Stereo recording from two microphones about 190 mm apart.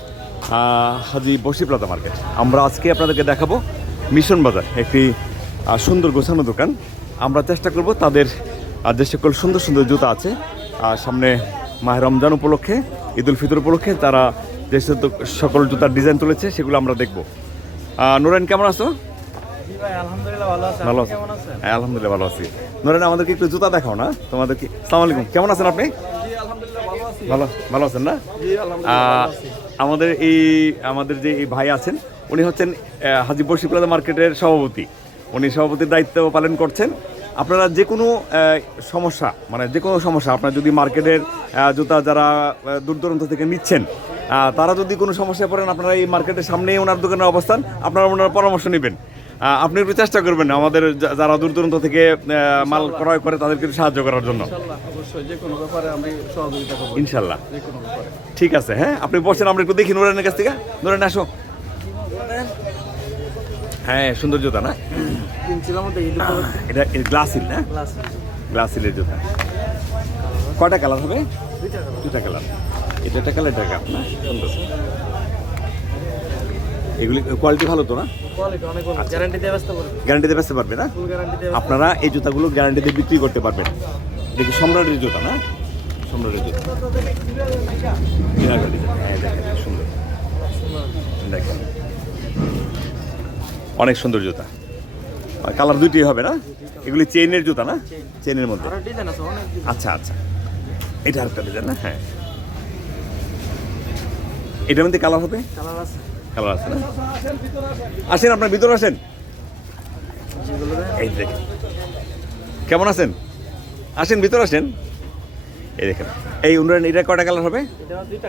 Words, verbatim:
হাজী বসি plaza market. আমরা আজকে আপনাদেরকে দেখাবো মিশন বাজার, একটি সুন্দর গোছানো দোকান। আমরা চেষ্টা করব তাদের যে সকল সুন্দর সুন্দর জুতা আছে সামনে মাহে রমজান উপলক্ষে, ঈদ উল ফিতর উপলক্ষে তারা যে সকল জুতার ডিজাইন তুলেছে সেগুলো আমরা দেখব। নুরাইন কেমন আছো? আলহামদুলিল্লাহ ভালো আছি। ভালো আছি, হ্যাঁ আলহামদুলিল্লাহ ভালো আছি। নুরাইন আমাদেরকে একটু জুতা দেখাও না তোমাদের কি? আসসালামু আলাইকুম, কেমন আছেন আপনি? ভালো ভালো আছেন না? আমাদের এই আমাদের যে এই ভাই আছেন উনি হচ্ছেন হাজী বসি প্লাজা মার্কেটের সভাপতি। উনি সভাপতির দায়িত্ব পালন করছেন। আপনারা যে কোনো সমস্যা মানে যে কোনো সমস্যা আপনার যদি মার্কেটের জুতা যারা দূর দূরান্ত থেকে নিচ্ছেন তারা যদি কোনো সমস্যায় পড়েন, আপনারা এই মার্কেটের সামনেই ওনার দোকানের অবস্থান, আপনারা ওনার পরামর্শ নেবেন। আপনি একটু চেষ্টা করবেন আমাদের যারা দূর দূরান্ত থেকে মাল ক্রয় করে তাদেরকে সাহায্য করার জন্য। ইনশাল্লাহ ঠিক আছে। হ্যাঁ আপনি বসেন, আমরা একটু দেখি নুরাইনের কাছ থেকে। নুরাইন আসো। হ্যাঁ সুন্দর জুতা না? এটা গ্লাসিল না? গ্লাসিলের জুতা। কয়টা কালার হবে? দুটা কালার। এটা একটা কালার, এটা কাপ না? সুন্দর। এগুলি কোয়ালিটি ভালো তো না? গ্যারান্টি দিয়ে বেচতে পারবে না? আপনারা এই জুতাগুলো গ্যারান্টি দিয়ে বিক্রি করতে পারবেন। দেখি সম্রাটের জুতা না? সম্রাটের জুতা সুন্দর, দেখেন অনেক সুন্দর জুতা। কালার দুইটি হবে না? এগুলি চেইনের জুতা না? চেইনের মধ্যে আচ্ছা আচ্ছা। এটা আরেকটা ডিজাইন না? হ্যাঁ এটার মধ্যে কালার হবে? কালার আছে না? আসেন আপনার ভিতরে আসেন। এই দেখেন কেমন আছেন? আসেন ভিতরে আসেন। এই দেখেন এই উন্নয়ন, এটা কয়টা কালার হবে?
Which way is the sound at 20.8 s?
10° left (ahead or behind).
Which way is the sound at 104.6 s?
10° left (ahead or behind).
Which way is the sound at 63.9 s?
10° left (ahead or behind).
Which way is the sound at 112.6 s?
5° left (ahead or behind).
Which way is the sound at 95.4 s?
15° left (ahead or behind).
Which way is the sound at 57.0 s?
5° left (ahead or behind).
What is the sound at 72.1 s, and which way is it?
Speech, 30° left (ahead or behind).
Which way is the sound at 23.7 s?
20° left (ahead or behind).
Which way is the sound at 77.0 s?
20° left (ahead or behind).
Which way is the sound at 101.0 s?
20° left (ahead or behind).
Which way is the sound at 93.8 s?
Centre (ahead or behind).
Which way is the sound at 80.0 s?
15° left (ahead or behind).